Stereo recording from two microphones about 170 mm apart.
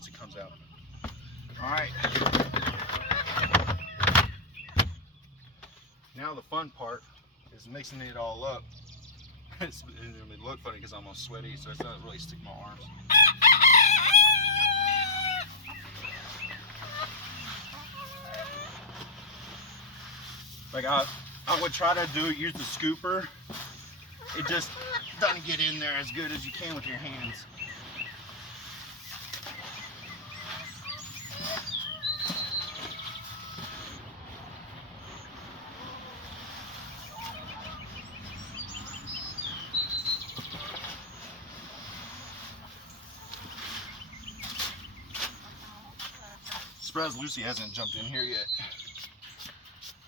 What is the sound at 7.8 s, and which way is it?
Speech, 20° left (ahead or behind).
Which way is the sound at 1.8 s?
20° left (ahead or behind).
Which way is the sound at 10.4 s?
Centre (ahead or behind).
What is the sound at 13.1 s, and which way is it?
Crowing, 50° left (ahead or behind).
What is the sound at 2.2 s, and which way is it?
Bird, 30° left (ahead or behind).